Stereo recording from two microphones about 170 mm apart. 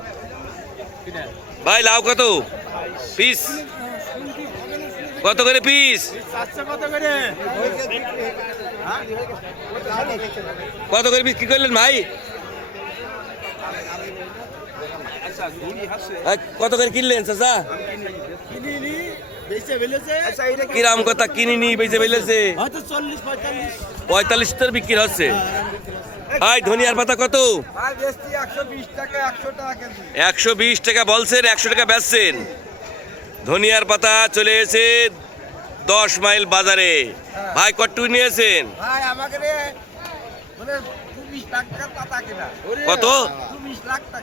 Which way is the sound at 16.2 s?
20° left (ahead or behind).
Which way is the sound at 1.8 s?
10° right (ahead or behind).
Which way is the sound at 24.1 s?
Centre (ahead or behind).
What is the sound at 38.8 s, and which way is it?
Speech, 15° right (ahead or behind).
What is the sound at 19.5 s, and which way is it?
Speech, 50° left (ahead or behind).